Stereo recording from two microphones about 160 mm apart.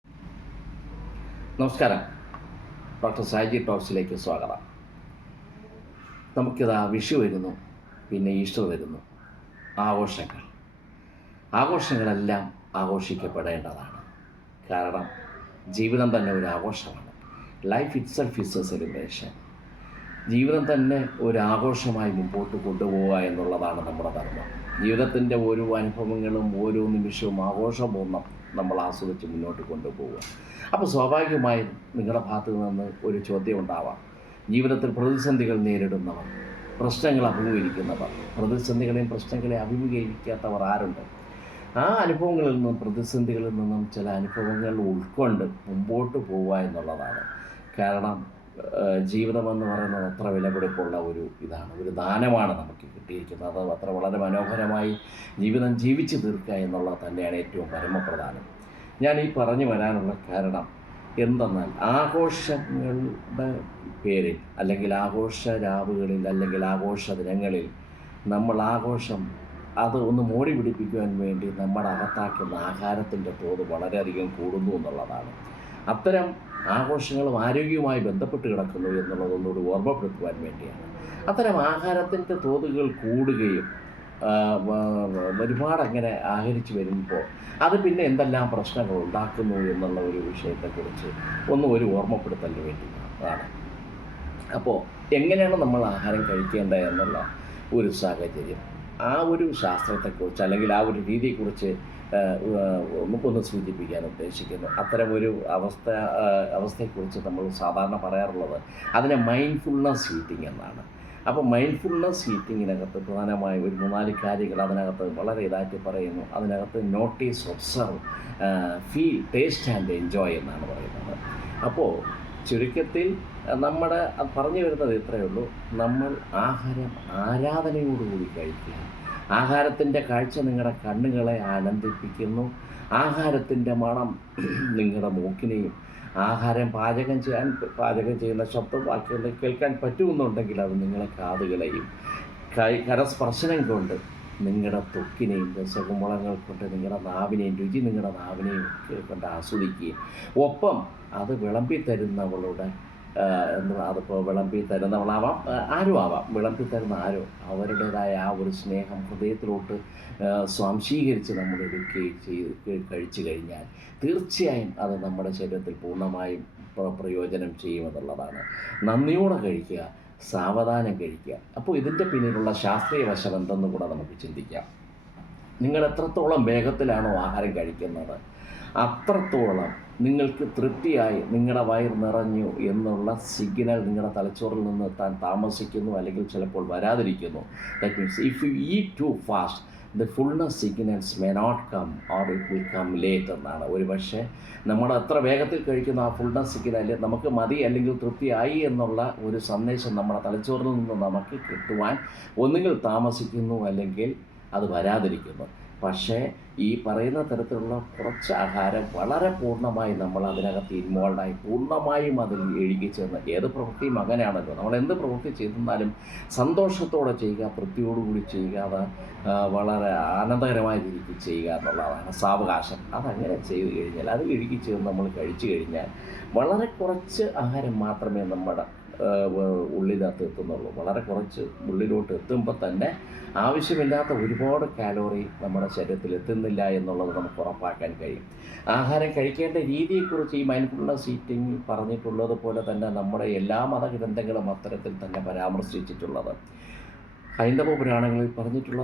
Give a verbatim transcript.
നമസ്കാരം, ഡോക്ടർ സാജി ടോക്സിലേക്ക് സ്വാഗതം. നമുക്കിതാ വിഷു വരുന്നു, പിന്നെ ഈസ്റ്റർ വരുന്നു, ആഘോഷങ്ങൾ. ആഘോഷങ്ങളെല്ലാം ആഘോഷിക്കപ്പെടേണ്ടതാണ്. കാരണം ജീവിതം തന്നെ ഒരു ആഘോഷമാണ്. Life it self is A celebration. ജീവിതം തന്നെ ഒരു ആഘോഷമായി മുമ്പോട്ട് കൊണ്ടുപോവുക എന്നുള്ളതാണ് നമ്മുടെ ധർമ്മം. ജീവിതത്തിൻ്റെ ഓരോ അനുഭവങ്ങളും ഓരോ നിമിഷവും ആഘോഷപൂർണ്ണം നമ്മൾ ആസ്വദിച്ച് മുന്നോട്ട് കൊണ്ടുപോവുക. അപ്പോൾ സ്വാഭാവികമായും നിങ്ങളുടെ ഭാഗത്തു നിന്ന് ഒരു ചോദ്യം ഉണ്ടാവാം. ജീവിതത്തിൽ പ്രതിസന്ധികൾ നേരിടുന്നവർ, പ്രശ്നങ്ങൾ അഭിമുഖീകരിക്കുന്നവർ, പ്രതിസന്ധികളെയും പ്രശ്നങ്ങളെ അഭിമുഖീകരിക്കാത്തവർ ആരുണ്ട്? ആ അനുഭവങ്ങളിൽ നിന്നും പ്രതിസന്ധികളിൽ നിന്നും ചില അനുഭവങ്ങൾ ഉൾക്കൊണ്ട് മുമ്പോട്ട് പോവുക എന്നുള്ളതാണ്. കാരണം ജീവിതമെന്ന് പറയുന്നത് അത്ര വിലപിടിപ്പുള്ള ഒരു ഇതാണ്, ഒരു ദാനമാണ് നമുക്ക് കിട്ടിയിരിക്കുന്നത്. അത് അത്ര വളരെ മനോഹരമായി ജീവിതം ജീവിച്ചു തീർക്കുക എന്നുള്ളത് തന്നെയാണ് ഏറ്റവും പരമപ്രധാനം. ഞാൻ ഈ പറഞ്ഞു വരാനുള്ള കാരണം എന്തെന്നാൽ, ആഘോഷങ്ങളുടെ പേരിൽ അല്ലെങ്കിൽ ആഘോഷ രാവുകളിൽ അല്ലെങ്കിൽ ആഘോഷ ദിനങ്ങളിൽ നമ്മൾ ആഘോഷം അത് ഒന്ന് മോടി പിടിപ്പിക്കുവാൻ വേണ്ടി നമ്മുടെ അകത്താക്കുന്ന ആഹാരത്തിൻ്റെ തോത് വളരെയധികം കൂടുന്നു എന്നുള്ളതാണ്. അത്തരം ആഘോഷങ്ങളും ആരോഗ്യവുമായി ബന്ധപ്പെട്ട് കിടക്കുന്നു എന്നുള്ളതൊന്നുകൂടി ഓർമ്മപ്പെടുത്തുവാൻ വേണ്ടിയാണ്. അത്തരം ആഹാരത്തിൻ്റെ തോതുകൾ കൂടുകയും ഒരുപാട് അങ്ങനെ ആഹരിച്ചു വരുമ്പോൾ അത് പിന്നെ എന്തെല്ലാം പ്രശ്നങ്ങൾ ഉണ്ടാക്കുന്നു എന്നുള്ള ഒരു വിഷയത്തെക്കുറിച്ച് ഒന്നും ഒരു ഓർമ്മപ്പെടുത്തലിന് വേണ്ടിയാണ്. അപ്പോൾ എങ്ങനെയാണ് നമ്മൾ ആഹാരം കഴിക്കേണ്ടത് എന്നുള്ള ഒരു സാഹചര്യം, ആ ഒരു ശാസ്ത്രത്തെക്കുറിച്ച് അല്ലെങ്കിൽ ആ ഒരു രീതിയെക്കുറിച്ച് നമുക്കൊന്ന് സൂചിപ്പിക്കാൻ ഉദ്ദേശിക്കുന്നു. അത്തരം ഒരു അവസ്ഥ അവസ്ഥയെക്കുറിച്ച് നമ്മൾ സാധാരണ പറയാറുള്ളത് അതിനെ മൈൻഡ്ഫുൾനെസ് ഈറ്റിംഗ് എന്നാണ്. അപ്പോൾ മൈൻഡ്ഫുൾനെസ് ഈറ്റിങ്ങിനകത്ത് പ്രധാനമായും ഒരു മൂന്നാല് കാര്യങ്ങൾ അതിനകത്ത് വളരെ ഇതായിട്ട് പറയുന്നു. അതിനകത്ത് notice, observe, feel, taste and enjoy എന്നാണ് പറയുന്നത്. അപ്പോൾ ചുരുക്കത്തിൽ നമ്മുടെ പറഞ്ഞു വരുന്നത് ഇത്രയേ ഉള്ളൂ. നമ്മൾ ആഹാരം ആരാധനയോടുകൂടി കഴിക്കുക. ആഹാരത്തിൻ്റെ കാഴ്ച നിങ്ങളുടെ കണ്ണുകളെ ആനന്ദിപ്പിക്കുന്നു. ആഹാരത്തിൻ്റെ മണം നിങ്ങളുടെ മൂക്കിനെയും, ആഹാരം പാചകം ചെയ്യാൻ പാചകം ചെയ്യുന്ന ശബ്ദം ബാക്കിയുള്ള കേൾക്കാൻ പറ്റുമെന്നുണ്ടെങ്കിൽ അത് നിങ്ങളെ കാതുകളെയും, കൈ കരസ്പർശനം കൊണ്ട് നിങ്ങളുടെ ത്വക്കിനെയും, രസകുമ്പളങ്ങൾ കൊണ്ട് നിങ്ങളുടെ നാവിനെയും, രുചി നിങ്ങളുടെ നാവിനെയും കൊണ്ട് ആസ്വദിക്കുകയും ഒപ്പം അത് വിളമ്പി തരുന്നവളുടെ എന്താ അതിപ്പോൾ വിളമ്പി തരുന്നവളാവാം, ആരും ആവാം, വിളമ്പി തരുന്ന ആരോ അവരുടേതായ ആ ഒരു സ്നേഹം ഹൃദയത്തിലോട്ട് സ്വാംശീകരിച്ച് നമ്മൾ എടുക്കുകയും ചെയ്ത് കഴിച്ചു കഴിഞ്ഞാൽ തീർച്ചയായും അത് നമ്മുടെ ശരീരത്തിൽ പൂർണ്ണമായും പ്രയോജനം ചെയ്യുമെന്നുള്ളതാണ്. നന്ദിയോടെ കഴിക്കുക, സാവധാനം കഴിക്കുക. അപ്പോൾ ഇതിൻ്റെ പിന്നിലുള്ള ശാസ്ത്രീയ വശം എന്തെന്ന് കൂടെ നമുക്ക് ചിന്തിക്കാം. നിങ്ങൾ എത്രത്തോളം വേഗത്തിലാണോ ആഹാരം കഴിക്കുന്നത് അത്രത്തോളം നിങ്ങൾക്ക് തൃപ്തിയായി നിങ്ങളുടെ വയർ നിറഞ്ഞു എന്നുള്ള സിഗ്നൽ നിങ്ങളുടെ തലച്ചോറിൽ നിന്ന് എത്താൻ താമസിക്കുന്നു, അല്ലെങ്കിൽ ചിലപ്പോൾ വരാതിരിക്കുന്നു. That means if you eat to fast the fullness signals may not come or it will come late എന്നാണ്. ഒരു പക്ഷേ നമ്മൾ എത്ര വേഗത്തിൽ കഴിക്കുന്ന ആ ഫുൾനെസ് സിഗ്നൽ നമുക്ക് മതി അല്ലെങ്കിൽ തൃപ്തിയായി എന്നുള്ള ഒരു സന്ദേശം നമ്മുടെ തലച്ചോറിൽ നിന്ന് നമുക്ക് കിട്ടുവാൻ ഒന്നുകിൽ താമസിക്കുന്നു അല്ലെങ്കിൽ അത് വരാതിരിക്കുന്നു. പക്ഷേ ഈ പറയുന്ന തരത്തിലുള്ള കുറച്ച് ആഹാരം വളരെ പൂർണ്ണമായി നമ്മൾ അതിനകത്ത് ഇൻവോൾവായി പൂർണ്ണമായും അതിൽ എഴുകിച്ചേർന്ന്, ഏത് പ്രവൃത്തിയും അങ്ങനെയാണല്ലോ, നമ്മൾ എന്ത് പ്രവൃത്തി ചെയ്തെന്നാലും സന്തോഷത്തോടെ ചെയ്യുക, തൃപ്തിയോടുകൂടി ചെയ്യുക, അത് വളരെ ആനന്ദകരമായ രീതിക്ക് ചെയ്യുക എന്നുള്ളതാണ് സാവകാശം. അതങ്ങനെ ചെയ്ത് കഴിഞ്ഞാൽ അത് എഴുകിച്ചേർന്ന് നമ്മൾ കഴിച്ചു കഴിഞ്ഞാൽ വളരെ കുറച്ച് ആഹാരം മാത്രമേ നമ്മുടെ ഉള്ളിനകത്ത് എത്തുന്നുള്ളൂ. വളരെ കുറച്ച് ഉള്ളിലോട്ട് എത്തുമ്പോൾ തന്നെ ആവശ്യമില്ലാത്ത ഒരുപാട് കാലോറി നമ്മുടെ ശരീരത്തിൽ എത്തുന്നില്ല എന്നുള്ളത് നമുക്ക് ഉറപ്പാക്കാൻ കഴിയും. ആഹാരം കഴിക്കേണ്ട രീതിയെക്കുറിച്ച് ഈ മൈൻഡ്ഫുൾനെസ് ഈറ്റിംഗ് പറഞ്ഞിട്ടുള്ളത് പോലെ തന്നെ നമ്മുടെ എല്ലാ മതഗ്രന്ഥങ്ങളും അത്തരത്തിൽ തന്നെ പരാമർശിച്ചിട്ടുള്ളത്. ഹൈന്ദവ പുരാണങ്ങളിൽ പറഞ്ഞിട്ടുള്ള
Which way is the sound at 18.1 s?
5° left (ahead or behind).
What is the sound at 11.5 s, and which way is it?
Speech, 5° left (ahead or behind).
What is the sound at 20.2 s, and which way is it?
Speech, 5° left (ahead or behind).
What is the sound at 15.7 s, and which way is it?
Speech, 5° left (ahead or behind).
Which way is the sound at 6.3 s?
5° left (ahead or behind).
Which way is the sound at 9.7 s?
5° left (ahead or behind).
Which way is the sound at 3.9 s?
Centre (ahead or behind).